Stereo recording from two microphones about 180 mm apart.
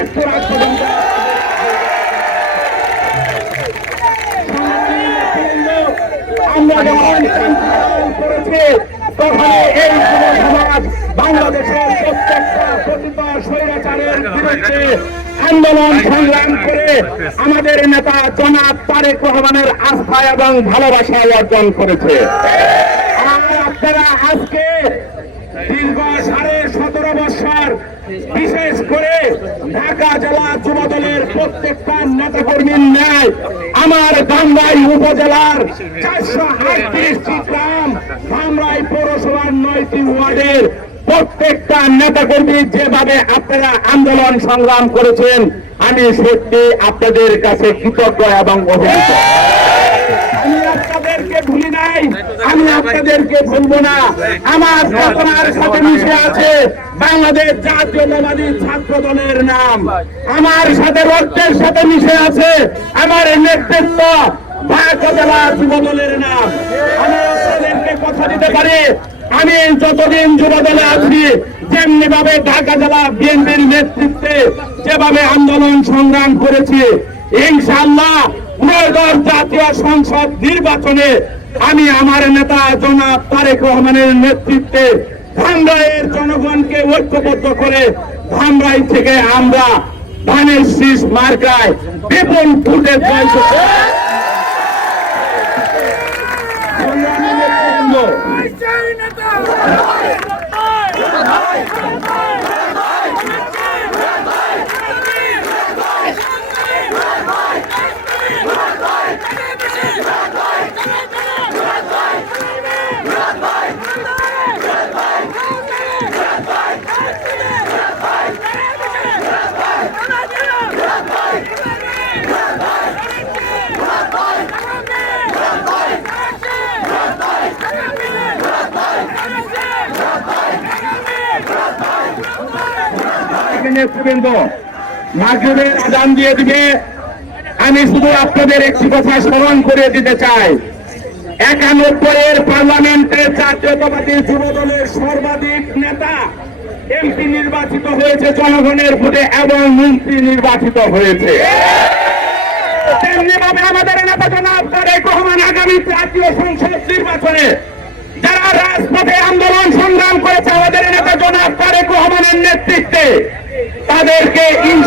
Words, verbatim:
আমরা যখন করেছি তখন এই সমাজ বাংলাদেশের প্রত্যেকটা প্রতিবার স্বৈরাচারের বিরুদ্ধে আন্দোলন সংগ্রাম করে আমাদের নেতা জনাব তারেক রহমানের আস্থা এবং ভালোবাসা অর্জন করেছে। আপনারা আজকে দীর্ঘ সাড়ে সতেরো বছর বিশেষ করে ঢাকা জেলা যুব দলের প্রত্যেকটা নেতাকর্মীর ন্যায় আমার ধামরাই উপজেলার চারশো আটত্রিশটি গ্রাম ধামরাই পৌরসভার নয়টি ওয়ার্ডের প্রত্যেকটা নেতাকর্মী যেভাবে আপনারা আন্দোলন সংগ্রাম করেছেন আমি সত্যি আপনাদের কাছে কৃতজ্ঞ এবং অভিভূত। আমি আপনাদেরকে ভুলি নাই, আমি আপনাদেরকে ভুলবো না। আমার চেতনার সাথে মিশে আছে বাংলাদেশ জাতীয়তাবাদী ছাত্র দলের নাম, আমার সাথে রক্তের সাথে মিশে আছে আমার নেতৃত্ব ঢাকা জেলা যুব দলের নাম। আমি আপনাদেরকে কথা দিতে পারি আমি যতদিন যুব দলে আছি যেমনি ভাবে ঢাকা জেলা বিএনপির নেতৃত্বে যেভাবে আন্দোলন সংগ্রাম করেছি ইনশাআল্লাহ ত্রয়োদশ জাতীয় সংসদ নির্বাচনে আমি আমার নেতা জনাব তারেক রহমানের নেতৃত্বে ধামরাইয়ের জনগণকে ঐক্যবদ্ধ করে ধামরাই থেকে আমরা ধানের শীষ মার্কায় বিপুল ভোটে জয় করব। নেতৃবৃন্দ মাগরিবের আযান দিয়ে দিবে। আমি শুধু আপনাদের একটি কথা স্মরণ করে দিতে চাই, একানব্বই এর পার্লামেন্টে জাতীয়তাবাদী যুব দলের সর্বাধিক নেতা এমপি নির্বাচিত হয়েছে জনগণের ভোটে এবং মন্ত্রী নির্বাচিত হয়েছে। তেমনি ভাবে আমাদের নেতা জনাব তারেক রহমান আগামী জাতীয় সংসদ নির্বাচনে যারা রাজপথে আন্দোলন সংগ্রাম করেছে আমাদের নেতা জনাব তারেক রহমানের নেতৃত্বে তাদেরকে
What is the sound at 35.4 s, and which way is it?
A man's voice, 30° left (ahead or behind).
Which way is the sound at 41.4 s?
45° left (ahead or behind).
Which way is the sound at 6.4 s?
35° left (ahead or behind).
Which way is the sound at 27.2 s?
60° left (ahead or behind).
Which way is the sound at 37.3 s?
45° left (ahead or behind).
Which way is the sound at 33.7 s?
35° left (ahead or behind).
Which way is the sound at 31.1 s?
35° left (ahead or behind).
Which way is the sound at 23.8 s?
40° left (ahead or behind).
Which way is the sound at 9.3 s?
35° left (ahead or behind).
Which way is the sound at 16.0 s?
50° left (ahead or behind).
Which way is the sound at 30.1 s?
55° left (ahead or behind).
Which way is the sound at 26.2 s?
45° left (ahead or behind).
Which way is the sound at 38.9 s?
45° left (ahead or behind).